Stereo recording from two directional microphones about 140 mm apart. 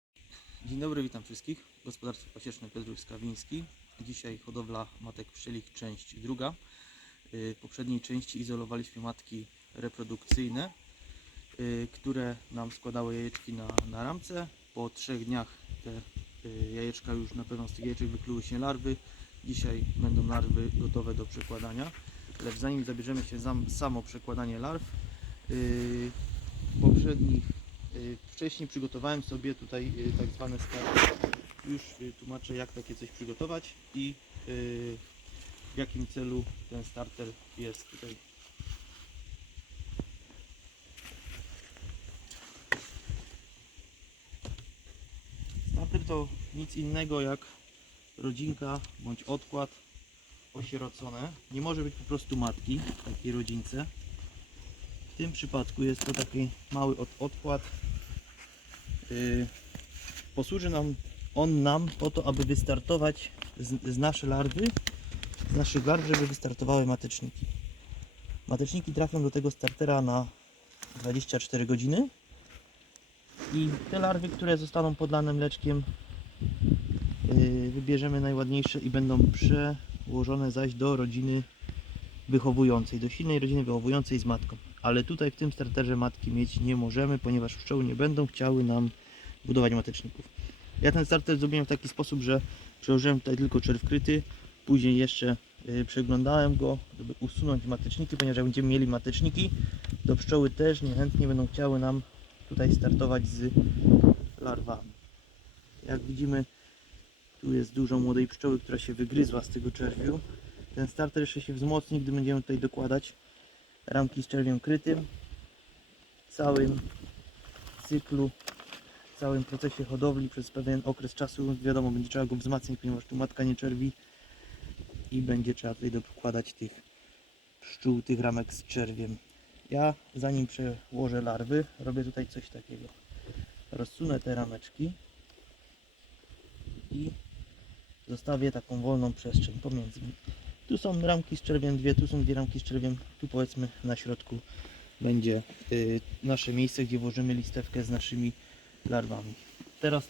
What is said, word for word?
Dzień dobry, witam wszystkich. Gospodarstwo pasieczne Piotrów-Skawiński. Dzisiaj hodowla matek pszczelich, część druga. W poprzedniej części izolowaliśmy matki reprodukcyjne, które nam składały jajeczki na, na ramce. Po trzech dniach te jajeczka już na pewno z tych jajeczek wykluły się larwy. Dzisiaj będą larwy gotowe do przekładania. Lecz zanim zabierzemy się za samo przekładanie larw, w poprzednich Wcześniej przygotowałem sobie tutaj tak zwane skarby. Już tłumaczę, jak takie coś przygotować i w jakim celu ten starter jest tutaj. Starter to nic innego jak rodzinka bądź odkład osierocone. Nie może być po prostu matki w takiej rodzince. W tym przypadku jest to taki mały odkład. Yy, posłuży nam on nam po to, aby wystartować z, z nasze larwy, z naszych larw, żeby wystartowały mateczniki. Mateczniki trafią do tego startera na dwadzieścia cztery godziny i te larwy, które zostaną podlane mleczkiem, yy, wybierzemy najładniejsze i będą przełożone zaś do rodziny wychowującej, do silnej rodziny wychowującej z matką. Ale tutaj w tym starterze matki mieć nie możemy, ponieważ pszczoły nie będą chciały nam budować mateczników. Ja ten starter zrobiłem w taki sposób, że przełożyłem tutaj tylko czerw kryty, później jeszcze yy, przeglądałem go, żeby usunąć mateczniki, ponieważ jak będziemy mieli mateczniki, to pszczoły też niechętnie będą chciały nam tutaj startować z larwami. Jak widzimy, tu jest dużo młodej pszczoły, która się wygryzła z tego czerwiu. Ten starter jeszcze się wzmocni, gdy będziemy tutaj dokładać ramki z czerwiem krytym. W całym cyklu, w całym procesie hodowli przez pewien okres czasu, wiadomo, będzie trzeba go wzmacniać, ponieważ tu matka nie czerwi i będzie trzeba tutaj dokładać tych pszczół, tych ramek z czerwiem. Ja zanim przełożę larwy, robię tutaj coś takiego. Rozsunę te rameczki i zostawię taką wolną przestrzeń pomiędzy nimi. Tu są ramki z czerwiem, dwie, tu są dwie ramki z czerwiem, tu powiedzmy na środku będzie y, nasze miejsce, gdzie włożymy listewkę z naszymi larwami. Teraz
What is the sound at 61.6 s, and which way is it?
Speech, 25° left (ahead or behind).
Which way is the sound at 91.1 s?
90° left.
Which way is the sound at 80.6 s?
50° left (ahead or behind).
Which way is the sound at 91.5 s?
80° left.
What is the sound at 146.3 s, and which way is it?
Speech, 75° left (ahead or behind).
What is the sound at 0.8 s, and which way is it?
Speech, 20° left (ahead or behind).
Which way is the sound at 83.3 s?
60° left (ahead or behind).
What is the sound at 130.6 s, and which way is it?
Speech, 35° left (ahead or behind).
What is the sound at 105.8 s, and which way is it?
Speech, 25° left (ahead or behind).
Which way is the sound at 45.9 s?
10° left (ahead or behind).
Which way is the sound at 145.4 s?
50° left (ahead or behind).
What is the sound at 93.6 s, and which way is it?
Speech, 60° left (ahead or behind).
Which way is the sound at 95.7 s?
30° left (ahead or behind).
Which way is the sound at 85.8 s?
40° left (ahead or behind).